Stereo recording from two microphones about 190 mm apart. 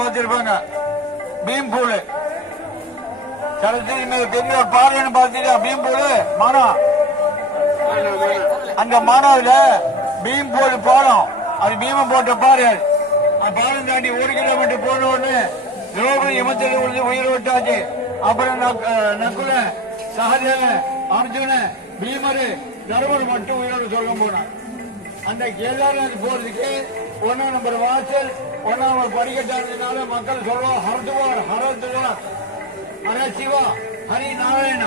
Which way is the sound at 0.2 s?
10° left (ahead or behind).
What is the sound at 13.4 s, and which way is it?
A man's voice, 50° left (ahead or behind).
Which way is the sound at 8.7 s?
20° left (ahead or behind).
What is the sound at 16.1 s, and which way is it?
A man's voice, 45° left (ahead or behind).